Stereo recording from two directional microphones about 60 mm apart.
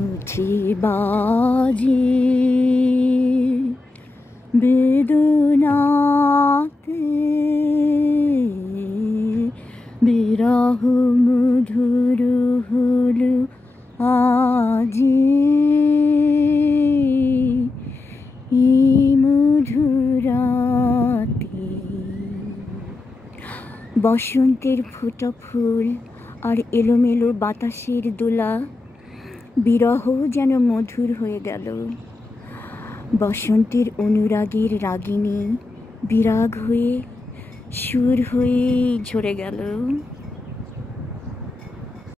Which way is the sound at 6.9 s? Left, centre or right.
Left.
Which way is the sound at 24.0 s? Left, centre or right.
Left.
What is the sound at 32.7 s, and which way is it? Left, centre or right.
A woman's voice, left.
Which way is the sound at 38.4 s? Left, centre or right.
Left.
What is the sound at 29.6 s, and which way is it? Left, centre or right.
A woman's voice, left.